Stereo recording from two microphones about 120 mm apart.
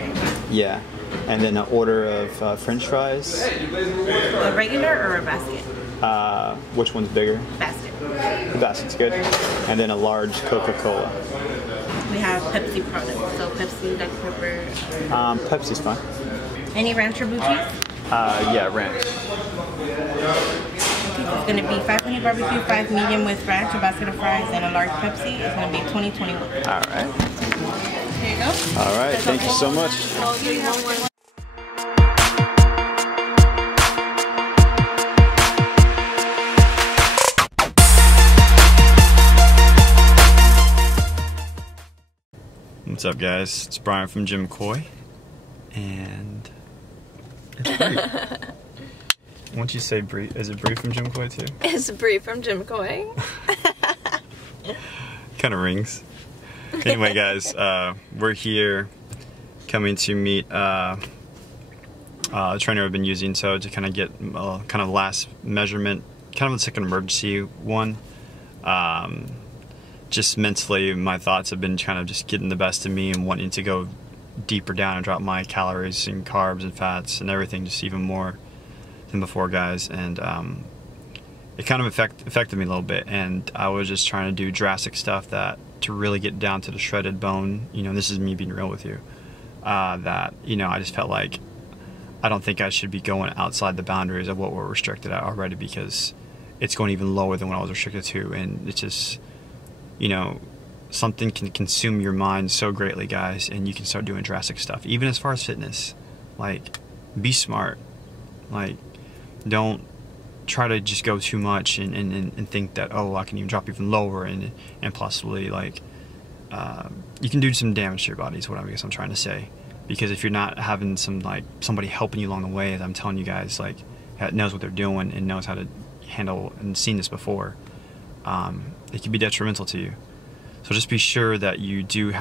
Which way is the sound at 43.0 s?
Centre (ahead or behind).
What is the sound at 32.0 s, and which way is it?
Music, centre (ahead or behind).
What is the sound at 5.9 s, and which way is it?
Speech, 35° left (ahead or behind).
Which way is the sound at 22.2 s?
Centre (ahead or behind).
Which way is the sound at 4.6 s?
5° left (ahead or behind).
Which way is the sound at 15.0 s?
30° left (ahead or behind).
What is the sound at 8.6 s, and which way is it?
Speech, 30° left (ahead or behind).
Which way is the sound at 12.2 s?
5° left (ahead or behind).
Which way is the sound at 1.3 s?
35° left (ahead or behind).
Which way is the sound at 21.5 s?
Centre (ahead or behind).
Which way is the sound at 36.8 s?
Centre (ahead or behind).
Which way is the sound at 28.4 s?
5° left (ahead or behind).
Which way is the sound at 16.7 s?
5° left (ahead or behind).